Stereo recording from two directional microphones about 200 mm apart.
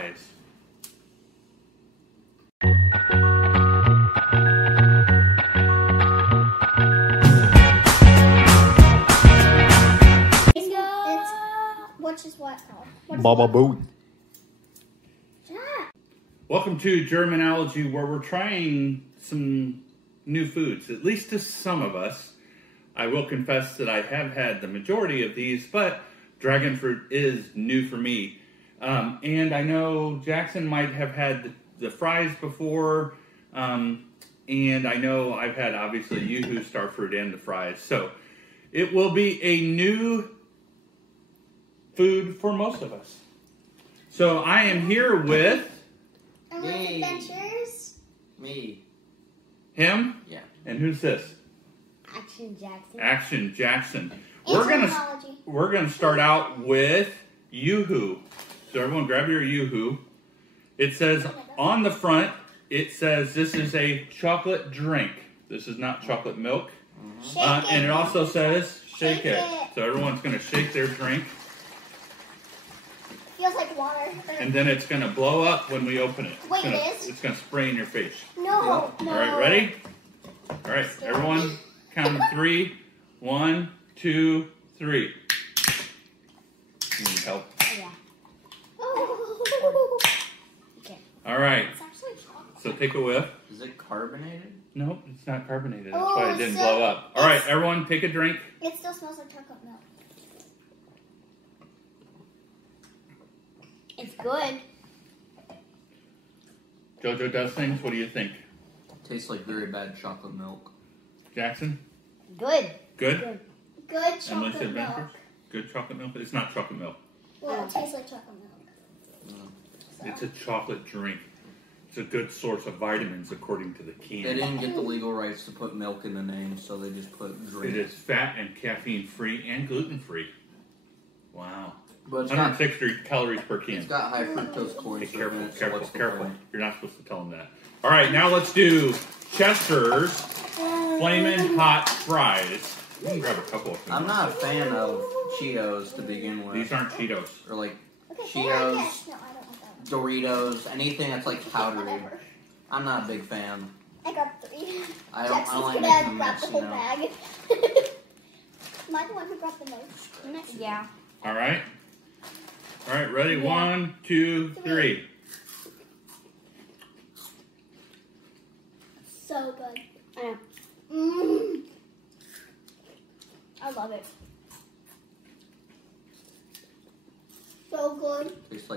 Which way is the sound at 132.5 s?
10° left (ahead or behind).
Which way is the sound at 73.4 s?
20° left (ahead or behind).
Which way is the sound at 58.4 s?
20° left (ahead or behind).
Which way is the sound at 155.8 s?
20° left (ahead or behind).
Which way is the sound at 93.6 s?
20° right (ahead or behind).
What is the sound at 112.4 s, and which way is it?
A woman's voice, centre (ahead or behind).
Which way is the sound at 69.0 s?
20° left (ahead or behind).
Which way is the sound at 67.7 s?
10° left (ahead or behind).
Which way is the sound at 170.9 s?
25° left (ahead or behind).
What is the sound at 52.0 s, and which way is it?
A woman's voice, 5° right (ahead or behind).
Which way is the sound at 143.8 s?
20° right (ahead or behind).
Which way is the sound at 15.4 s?
15° left (ahead or behind).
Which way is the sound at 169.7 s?
Centre (ahead or behind).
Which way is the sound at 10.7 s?
Centre (ahead or behind).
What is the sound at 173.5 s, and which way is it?
A woman's voice, 25° left (ahead or behind).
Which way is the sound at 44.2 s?
10° left (ahead or behind).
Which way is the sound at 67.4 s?
20° left (ahead or behind).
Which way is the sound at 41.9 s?
5° left (ahead or behind).